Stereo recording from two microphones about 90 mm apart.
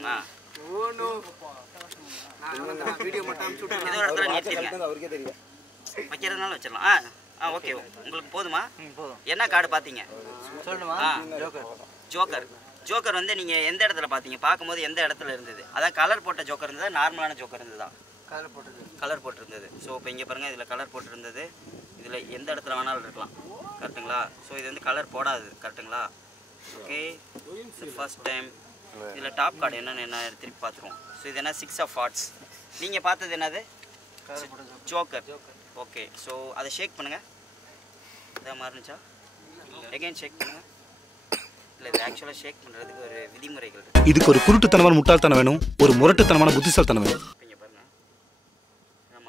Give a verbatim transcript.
Video மட்டும் அவருக்கே தெரியும் வைக்கிறதுனால வச்சிடலாம். ஆ ஆ ஓகே, உங்களுக்கு போதுமா? என்ன கார்டு பார்த்தீங்க சொல்லணுமா? ஜோக்கர். ஜோக்கர் வந்து நீங்கள் எந்த இடத்துல பார்த்தீங்க? பார்க்கும்போது எந்த இடத்துல இருந்தது? அதான் கலர் போட்ட ஜோக்கர் இருந்ததா நார்மலான ஜோக்கர் இருந்ததா? கலர் போட்டது. கலர் போட்டிருந்தது. ஸோ இப்போ இங்கே பாருங்கள், இதில் கலர் போட்டிருந்தது. இதில் எந்த இடத்துல வேணாலும் இருக்கலாம், கரெக்டுங்களா? ஸோ இது வந்து கலர் போடாது, கரெக்டுங்களா? ஓகே, ஃபர்ஸ்ட் டைம் இதில் டாப் கார்டு என்னென்னு என்ன திருப்பி பார்த்துருவோம். ஸோ இது என்ன சிக்ஸ் ஆஃப் ஹார்ட்ஸ். நீங்கள் பார்த்தது என்னது? ஜோக்கர். ஓகே, ஸோ அதை ஷேக் பண்ணுங்கள். இதாக மாறுனுச்சா? எகைன் ஷேக் பண்ணுங்கள். இல்லை, இது ஆக்சுவலாக ஷேக் பண்ணுறதுக்கு ஒரு விதிமுறைகள் இருக்குது. இதுக்கு ஒரு குருட்டுத்தனமான முட்டாள்தனம் வேணும், ஒரு முரட்டுத்தனமான புத்திசாலித்தனம் வேணும். இங்கே பாருங்கள்,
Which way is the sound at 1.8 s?
10° right (ahead or behind).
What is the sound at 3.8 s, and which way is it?
A man's voice, centre (ahead or behind).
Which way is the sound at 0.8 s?
25° right (ahead or behind).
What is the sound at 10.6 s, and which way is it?
Speech, 15° right (ahead or behind).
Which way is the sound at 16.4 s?
Centre (ahead or behind).